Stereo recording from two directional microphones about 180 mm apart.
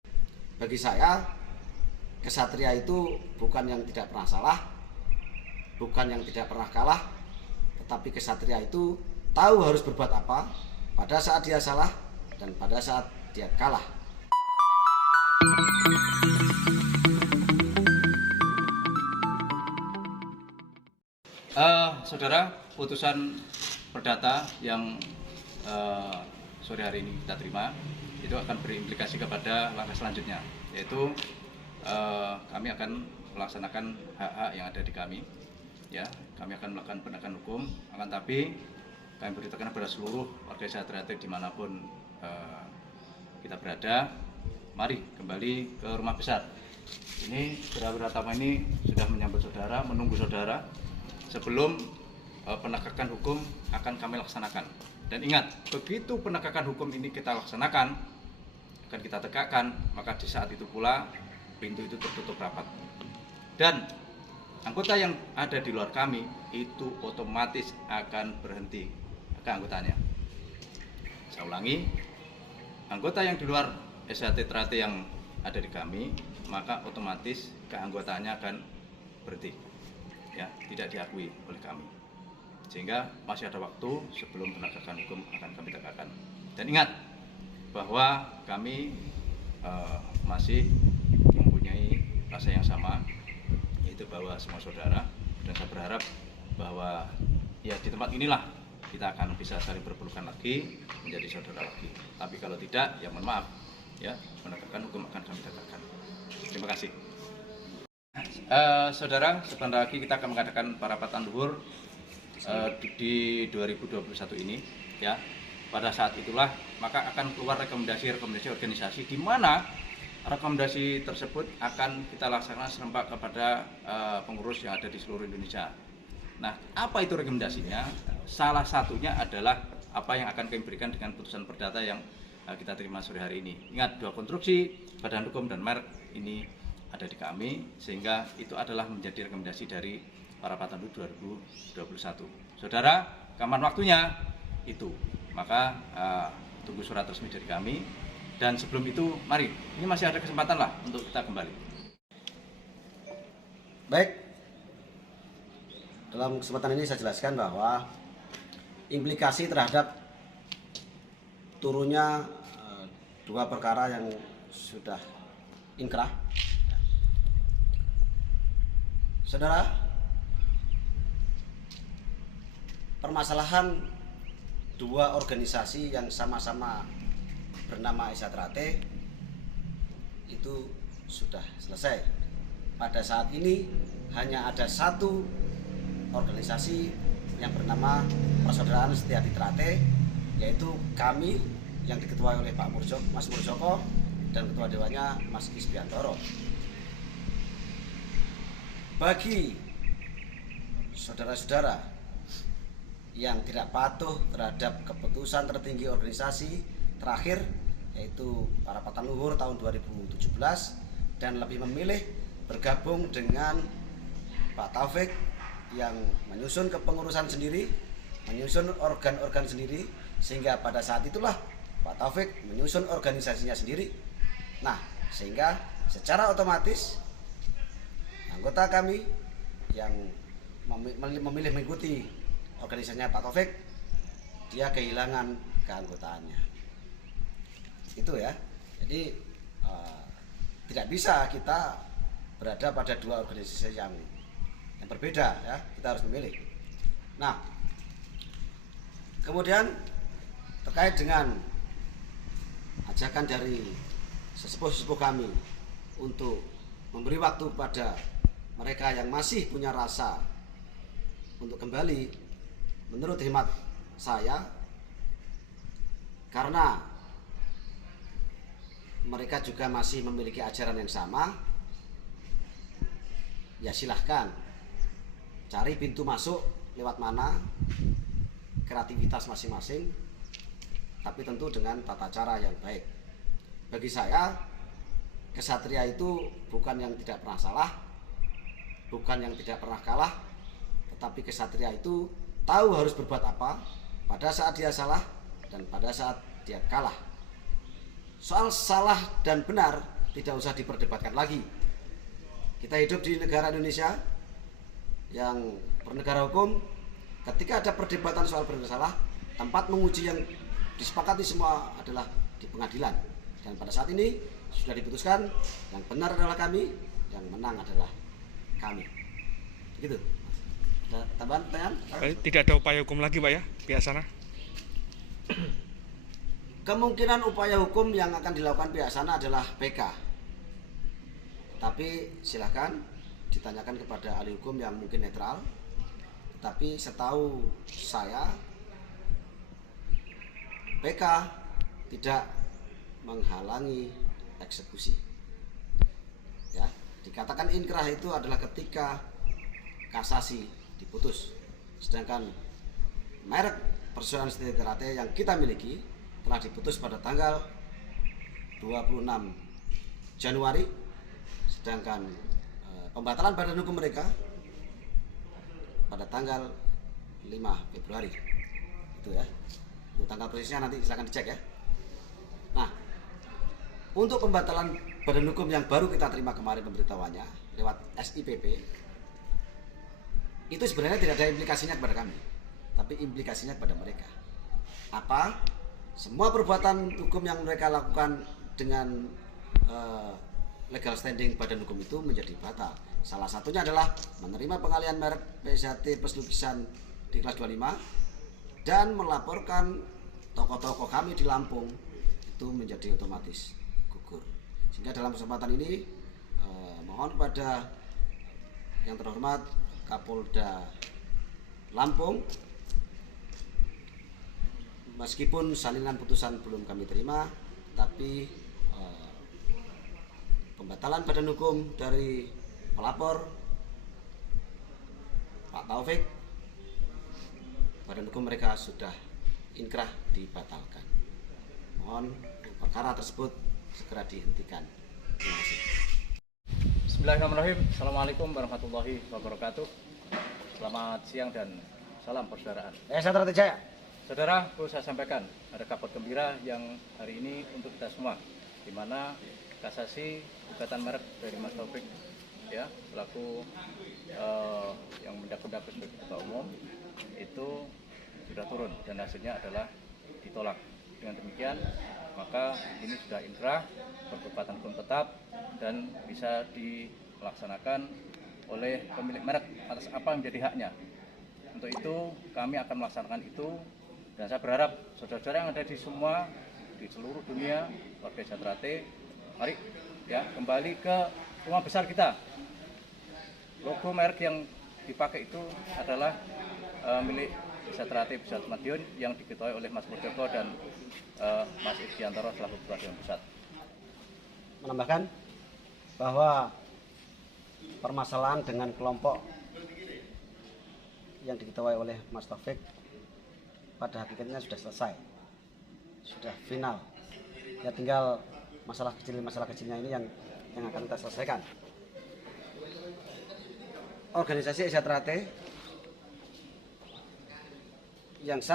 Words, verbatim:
Bagi saya, kesatria itu bukan yang tidak pernah salah, bukan yang tidak pernah kalah, tetapi kesatria itu tahu harus berbuat apa pada saat dia salah dan pada saat dia kalah. Uh, saudara, putusan perdata yang uh, sore hari ini kita terima itu akan berimplikasi kepada langkah selanjutnya, yaitu uh, kami akan melaksanakan hak-hak yang ada di kami. Ya, kami akan melakukan penegakan hukum, akan tapi kami beritakan kepada seluruh warga Satria dimanapun uh, kita berada, mari kembali ke rumah besar. Ini Wira-Wiratama ini sudah menyambut saudara, menunggu saudara sebelum uh, penegakan hukum akan kami laksanakan. Dan ingat, begitu penegakan hukum ini kita laksanakan, akan kita tegakkan, maka di saat itu pula pintu itu tertutup rapat. Dan anggota yang ada di luar kami itu otomatis akan berhenti keanggotaannya. Saya ulangi, anggota yang di luar S H T Trate yang ada di kami, maka otomatis keanggotaannya akan berhenti, ya, tidak diakui oleh kami. Sehingga masih ada waktu sebelum penegakan hukum akan kami tegakkan. Dan ingat bahwa kami uh, masih mempunyai rasa yang sama, yaitu bahwa semua saudara, dan saya berharap bahwa ya di tempat inilah kita akan bisa saling berpelukan lagi, menjadi saudara lagi. Tapi kalau tidak, ya mohon maaf, ya, penegakan hukum akan kami tegakkan. Terima kasih. Uh, saudara, sebentar lagi kita akan mengadakan parapatan luhur uh, di dua ribu dua puluh satu ini, ya. Pada saat itulah maka akan keluar rekomendasi-rekomendasi organisasi di mana rekomendasi tersebut akan kita laksanakan serempak kepada uh, pengurus yang ada di seluruh Indonesia. Nah, apa itu rekomendasinya? Salah satunya adalah apa yang akan kami berikan dengan putusan perdata yang uh, kita terima sore hari ini. Ingat, dua konstruksi, badan hukum dan merek ini ada di kami, sehingga itu adalah menjadi rekomendasi dari parapatan dua ribu dua puluh satu. Saudara, kapan waktunya? Itu. Maka uh, tunggu surat resmi dari kami. Dan sebelum itu, mari, ini masih ada kesempatan lah untuk kita kembali. Baik, dalam kesempatan ini saya jelaskan bahwa implikasi terhadap turunnya uh, dua perkara yang sudah inkrah. Saudara, permasalahan dua organisasi yang sama-sama bernama S H Trate itu sudah selesai. Pada saat ini hanya ada satu organisasi yang bernama Persaudaraan Setiadi Trate, yaitu kami yang diketuai oleh Pak Murjoko, Mas Murjoko, dan ketua dewannya Mas Isbiantoro. Bagi saudara-saudara yang tidak patuh terhadap keputusan tertinggi organisasi terakhir, yaitu parapatan luhur tahun dua ribu tujuh belas, dan lebih memilih bergabung dengan Pak Taufik yang menyusun kepengurusan sendiri, menyusun organ-organ sendiri, sehingga pada saat itulah Pak Taufik menyusun organisasinya sendiri. Nah, sehingga secara otomatis anggota kami yang memilih mengikuti organisasinya Pak Taufik, dia kehilangan keanggotaannya. Itu ya. Jadi uh, tidak bisa kita berada pada dua organisasi yang yang berbeda, ya. Kita harus memilih. Nah, kemudian terkait dengan ajakan dari sesepuh-sesepuh kami untuk memberi waktu pada mereka yang masih punya rasa untuk kembali, menurut hemat saya, karena mereka juga masih memiliki ajaran yang sama, ya silahkan cari pintu masuk lewat mana, kreativitas masing-masing, tapi tentu dengan tata cara yang baik. Bagi saya, kesatria itu bukan yang tidak pernah salah, bukan yang tidak pernah kalah, tetapi kesatria itu tahu harus berbuat apa pada saat dia salah dan pada saat dia kalah. Soal salah dan benar tidak usah diperdebatkan lagi. Kita hidup di negara Indonesia yang bernegara hukum. Ketika ada perdebatan soal benar salah, tempat menguji yang disepakati semua adalah di pengadilan. Dan pada saat ini sudah diputuskan yang benar adalah kami, yang menang adalah kami. Begitu. Ada tambahan pertanyaan? Tidak ada upaya hukum lagi, Pak ya, pihak sana? Kemungkinan upaya hukum yang akan dilakukan pihak sana adalah P K. Tapi silakan ditanyakan kepada ahli hukum yang mungkin netral. Tapi setahu saya, P K tidak menghalangi eksekusi. Ya, dikatakan inkrah itu adalah ketika kasasi diputus. Sedangkan merek persoalan studi karate yang kita miliki telah diputus pada tanggal dua puluh enam Januari, sedangkan e, pembatalan badan hukum mereka pada tanggal lima Februari. Itu ya. Untuk tanggal persisnya nanti silakan dicek ya. Nah, untuk pembatalan badan hukum yang baru kita terima kemarin pemberitahuannya lewat S I P P, itu sebenarnya tidak ada implikasinya kepada kami, tapi implikasinya kepada mereka. Apa? Semua perbuatan hukum yang mereka lakukan dengan uh, legal standing badan hukum itu menjadi batal. Salah satunya adalah menerima pengalihan merek P S H T Plus Lukisan di kelas dua puluh lima dan melaporkan tokoh-tokoh kami di Lampung itu menjadi otomatis gugur. Sehingga dalam kesempatan ini uh, mohon kepada yang terhormat Kapolda Lampung, meskipun salinan putusan belum kami terima, tapi eh, pembatalan badan hukum dari pelapor Pak Taufik, badan hukum mereka sudah inkrah dibatalkan. Mohon perkara tersebut segera dihentikan. Terima kasih. Bismillahirrahmanirrahim. Assalamualaikum warahmatullahi wabarakatuh. Selamat siang dan salam persaudaraan. Eh, Saudara Tejaya. Saudara, perlu saya sampaikan ada kabar gembira yang hari ini untuk kita semua, di mana kasasi gugatan merek dari Mas Taufik, ya, selaku uh, yang menjabat sebagai ketua umum itu sudah turun dan hasilnya adalah ditolak. Dengan demikian, maka ini sudah inkrah, berkekuatan hukum tetap dan bisa dilaksanakan oleh pemilik merek atas apa yang menjadi haknya. Untuk itu kami akan melaksanakan itu. Dan saya berharap saudara-saudara yang ada di semua, di seluruh dunia, warga Jatrate, mari ya kembali ke rumah besar kita. Logo merek yang dipakai itu adalah uh, milik Jatrate Pusat Madiun yang diketuai oleh Mas Murdoko dan uh, Mas Idiantoro selaku Ketua Dewan Pusat. Menambahkan bahwa permasalahan dengan kelompok yang diketuai oleh Mas Taufik pada hakikatnya sudah selesai, sudah final. Ya tinggal masalah kecil masalah kecilnya ini yang yang akan kita selesaikan. Organisasi Jatrate yang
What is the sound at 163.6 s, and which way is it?
Speech, 15° right (ahead or behind).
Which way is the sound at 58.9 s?
Centre (ahead or behind).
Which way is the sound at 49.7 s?
10° left (ahead or behind).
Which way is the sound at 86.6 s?
Centre (ahead or behind).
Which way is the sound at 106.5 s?
30° left (ahead or behind).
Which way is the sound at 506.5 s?
5° left (ahead or behind).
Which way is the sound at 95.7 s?
Centre (ahead or behind).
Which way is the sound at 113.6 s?
5° left (ahead or behind).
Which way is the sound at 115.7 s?
10° left (ahead or behind).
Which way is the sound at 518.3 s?
10° right (ahead or behind).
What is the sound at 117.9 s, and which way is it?
A man's voice, 10° left (ahead or behind).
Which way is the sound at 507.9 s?
Centre (ahead or behind).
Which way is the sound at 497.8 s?
10° left (ahead or behind).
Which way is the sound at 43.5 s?
Centre (ahead or behind).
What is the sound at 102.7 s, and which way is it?
A man's voice, centre (ahead or behind).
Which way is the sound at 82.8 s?
Centre (ahead or behind).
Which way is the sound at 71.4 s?
Centre (ahead or behind).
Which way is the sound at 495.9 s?
5° left (ahead or behind).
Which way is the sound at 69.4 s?
Centre (ahead or behind).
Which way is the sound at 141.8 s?
10° left (ahead or behind).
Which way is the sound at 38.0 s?
Centre (ahead or behind).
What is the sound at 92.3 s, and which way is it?
A man's voice, centre (ahead or behind).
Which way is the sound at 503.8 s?
5° left (ahead or behind).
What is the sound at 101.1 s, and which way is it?
A man's voice, centre (ahead or behind).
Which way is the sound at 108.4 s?
5° left (ahead or behind).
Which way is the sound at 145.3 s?
5° left (ahead or behind).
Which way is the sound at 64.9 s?
Centre (ahead or behind).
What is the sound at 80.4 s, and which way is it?
A man's voice, centre (ahead or behind).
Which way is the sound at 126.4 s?
5° left (ahead or behind).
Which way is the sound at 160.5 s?
25° left (ahead or behind).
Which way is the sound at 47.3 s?
Centre (ahead or behind).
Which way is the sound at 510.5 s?
Centre (ahead or behind).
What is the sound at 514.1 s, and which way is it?
Speech, centre (ahead or behind).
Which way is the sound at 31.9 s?
Centre (ahead or behind).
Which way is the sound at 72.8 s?
Centre (ahead or behind).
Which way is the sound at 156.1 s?
10° right (ahead or behind).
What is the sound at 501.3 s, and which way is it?
Speech, 5° left (ahead or behind).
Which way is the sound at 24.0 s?
5° left (ahead or behind).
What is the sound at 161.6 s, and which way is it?
Speech, 15° right (ahead or behind).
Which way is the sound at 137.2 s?
Centre (ahead or behind).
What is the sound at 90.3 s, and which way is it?
A man's voice, centre (ahead or behind).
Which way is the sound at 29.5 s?
Centre (ahead or behind).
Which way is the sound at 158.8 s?
15° right (ahead or behind).